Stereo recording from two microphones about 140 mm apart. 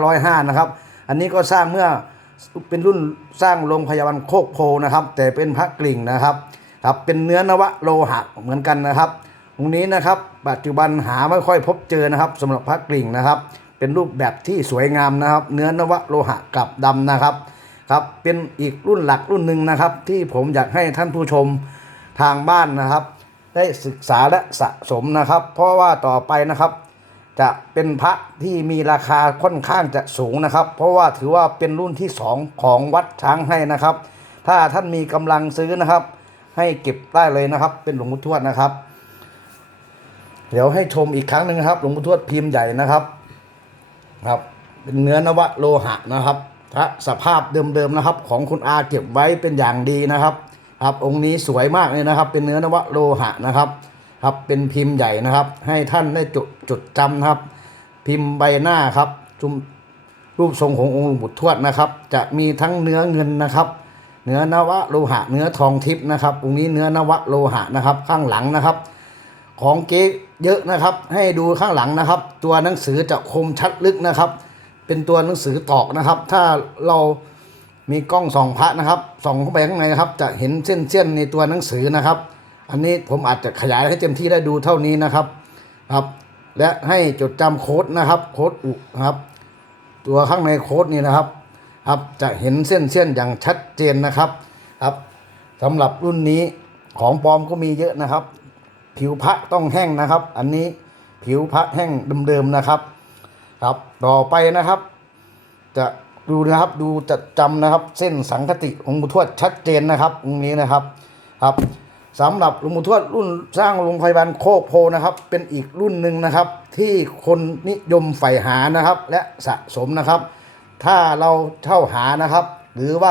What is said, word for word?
ร้อยห้านะครับอันนี้ก็สร้างเมื่อเป็นรุ่นสร้างโรงพยาบาลโคกโพนะครับแต่เป็นพระกลิ่งนะครับครับเป็นเนื้อนวโลหะเหมือนกันนะครับองค์นี้นะครับปัจจุบันหาไม่ค่อยพบเจอนะครับสำหรับพระกลิ่งนะครับเป็นรูปแบบที่สวยงามนะครับเนื้อนวโลหะกลับดำนะครับครับเป็นอีกรุ่นหลักรุ่นหนึ่งนะครับที่ผมอยากให้ท่านผู้ชมทางบ้านนะครับได้ศึกษาและสะสมนะครับเพราะว่าต่อไปนะครับจะเป็นพระที่มีราคาค่อนข้างจะสูงนะครับเพราะว่าถือว่าเป็นรุ่นที่สองของวัดช้างให้นะครับถ้าท่านมีกำลังซื้อนะครับให้เก็บได้เลยนะครับเป็นหลวงปู่ทวดนะครับเดี๋ยวให้ชมอีกครั้งหนึ่งครับหลวงปู่ทวดพิมพ์ใหญ่นะครับครับเป็นเนื้อนวโลหะนะครับพระสภาพเดิมๆนะครับของคุณอาเก็บไว้เป็นอย่างดีนะครับครับองค์นี้สวยมากเลยนะครับเป็นเนื้อนวโลหะนะครับครับเป็นพิมพ์ใหญ่นะครับให้ท่านได้จดจดจำนะครับพิมพ์ใบหน้าครับจุมรูปทรงขององค์หลวงปู่ทวดนะครับจะมีทั้งเนื้อเงินนะครับเนื้อนวโลหะเนื้อทองทิพย์นะครับองค์นี้เนื้อนวโลหะนะครับข้างหลังนะครับของเก๊เยอะนะครับให้ดูข้างหลังนะครับตัวหนังสือจะคมชัดลึกนะครับเป็นตัวหนังสือตอกนะครับถ้าเรามีกล้องส่องพระนะครับส่องเข้าไปข้างในนะครับจะเห็นเส้นๆในตัวหนังสือนะครับอันนี้ผมอาจจะขยายให้เต็มที่ได้ดูเท่านี้นะครับครับและให้จดจำโค้ดนะครับโค้ดอุนะครับตัวข้างในโค้ดนี่นะครับครับจะเห็นเส้นๆอย่างชัดเจนนะครับครับสำหรับรุ่นนี้ของปลอมก็มีเยอะนะครับผิวพระต้องแห้งนะครับอันนี้ผิวพระแห้งเดิมๆนะครับครับต่อไปนะครับจะดูนะครับดูจะจำนะครับเส้นสังคติองค์หลวงปู่ทวดชัดเจนนะครับตรงนี้นะครับครับสำหรับหลวงปู่ทวดรุ่นสร้างโรงพยาบาลโคกโพนะครับเป็นอีกรุ่นหนึ่งนะครับที่คนนิยมใฝ่หานะครับและสะสมนะครับถ้าเราเช่าหานะครับหรือว่า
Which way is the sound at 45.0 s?
25° right (ahead or behind).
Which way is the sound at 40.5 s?
25° right (ahead or behind).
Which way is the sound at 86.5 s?
25° right (ahead or behind).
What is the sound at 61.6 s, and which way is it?
Speech, 25° right (ahead or behind).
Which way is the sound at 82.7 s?
25° right (ahead or behind).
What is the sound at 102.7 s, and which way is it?
Speech, 25° right (ahead or behind).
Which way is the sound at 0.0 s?
25° right (ahead or behind).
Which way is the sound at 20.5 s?
20° right (ahead or behind).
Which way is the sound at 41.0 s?
30° right (ahead or behind).